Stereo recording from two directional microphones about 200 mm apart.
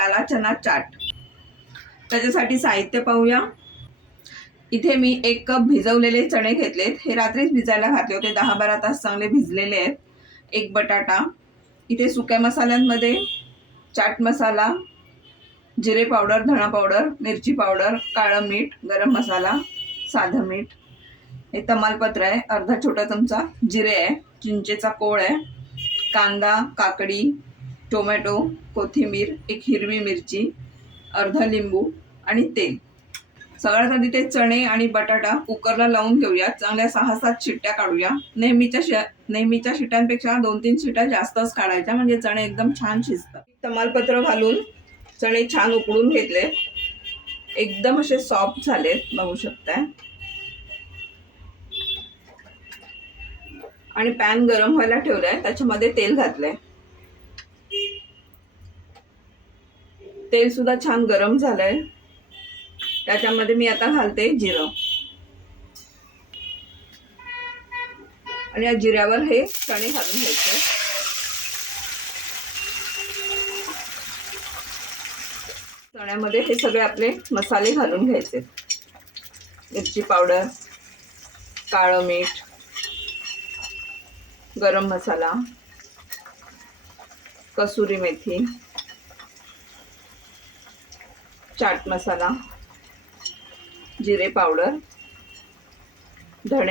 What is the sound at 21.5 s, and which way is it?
Speech, 20° right (ahead or behind).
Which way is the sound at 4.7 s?
20° right (ahead or behind).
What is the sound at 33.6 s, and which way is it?
Speech, 25° right (ahead or behind).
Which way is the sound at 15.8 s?
20° right (ahead or behind).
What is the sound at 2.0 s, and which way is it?
Speech, 25° right (ahead or behind).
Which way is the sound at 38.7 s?
30° right (ahead or behind).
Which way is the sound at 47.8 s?
40° right (ahead or behind).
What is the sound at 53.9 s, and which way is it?
Speech, 35° right (ahead or behind).